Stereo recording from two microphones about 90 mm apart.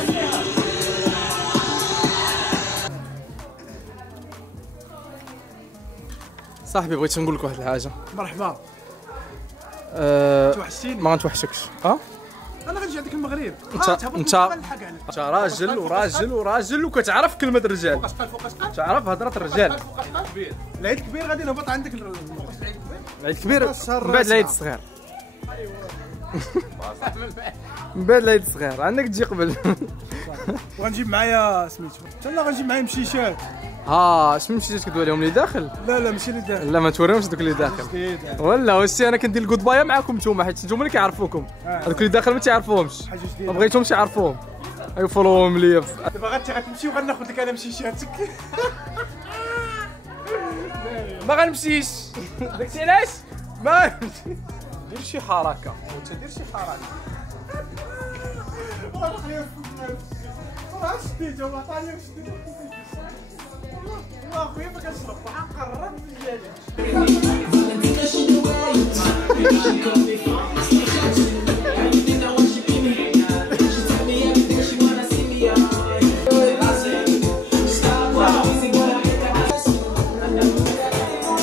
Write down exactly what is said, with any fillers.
صاحبي بغيت نقول لك واحد الحاجه. مرحبا. أه توحشتيني؟ ما غنتوحشكش. اه انا غنجي عندك المغرب. انت انت انت راجل وراجل وراجل وكتعرف كلمه الرجال. فوقاش قال فوقاش قال؟ تعرف هضره الرجال. فوقاش قال كبير. العيد الكبير غادي نهبط عندك العيد الكبير. العيد الكبير من بعد العيد الصغير. ايوا من بعد العيد الصغير عندك تجي قبل. وغنجيب معايا سميتو حتى انا غنجيب معايا مشيشات. ها شنو مشيتات كدوي عليهم اللي داخل؟ لا لا ماشي اللي داخل. لا ما توريهمش دوك اللي داخل. ولا واش انا كندير الكود بايا معاكم نتوما حيت نتوما اللي كيعرفوكم. هذوك اللي داخل ما تيعرفوهمش. ما بغيتهمش يعرفوهم. اي فولوهم ليا. دابا غادي غتمشي وغناخذ لك انا مشيشاتك. ما غنمشيش. داكشي علاش؟ ما غنمشيش. دير شي حركه وانت دير شي حركه. راه شديتو ما عطانيش شديتو. والله خويا ما كنشرب قرب ديالي.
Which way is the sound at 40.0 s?
20° left (ahead or behind).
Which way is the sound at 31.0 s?
40° left (ahead or behind).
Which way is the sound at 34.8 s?
10° left (ahead or behind).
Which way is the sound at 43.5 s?
15° left (ahead or behind).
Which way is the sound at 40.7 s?
5° left (ahead or behind).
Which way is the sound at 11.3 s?
30° right (ahead or behind).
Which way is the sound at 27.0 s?
40° left (ahead or behind).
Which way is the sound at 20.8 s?
15° left (ahead or behind).